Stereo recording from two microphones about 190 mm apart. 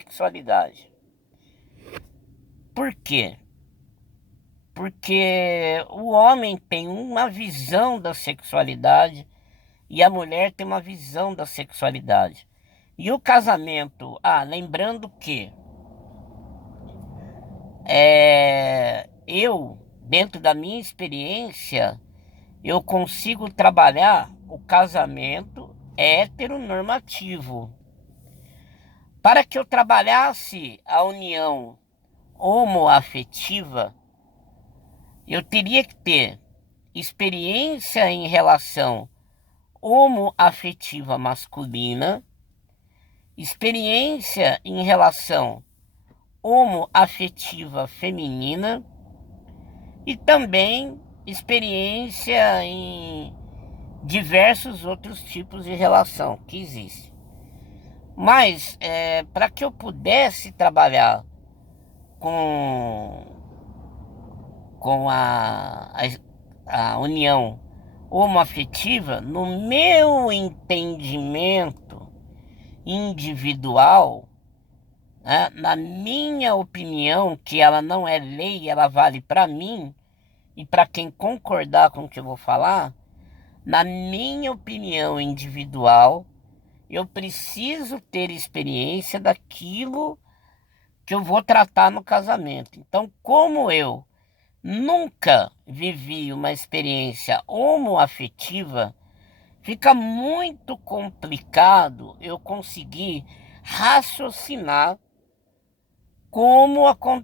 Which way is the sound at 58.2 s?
60° left (ahead or behind).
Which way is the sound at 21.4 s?
60° left (ahead or behind).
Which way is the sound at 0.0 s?
60° left (ahead or behind).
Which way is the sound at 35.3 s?
60° left (ahead or behind).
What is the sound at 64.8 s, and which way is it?
Speech, 60° left (ahead or behind).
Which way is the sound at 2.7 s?
55° left (ahead or behind).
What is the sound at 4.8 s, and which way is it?
Speech, 55° left (ahead or behind).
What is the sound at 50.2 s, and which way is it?
A woman's voice, 60° left (ahead or behind).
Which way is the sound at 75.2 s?
60° left (ahead or behind).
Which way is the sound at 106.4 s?
55° left (ahead or behind).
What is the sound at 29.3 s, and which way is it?
Speech, 60° left (ahead or behind).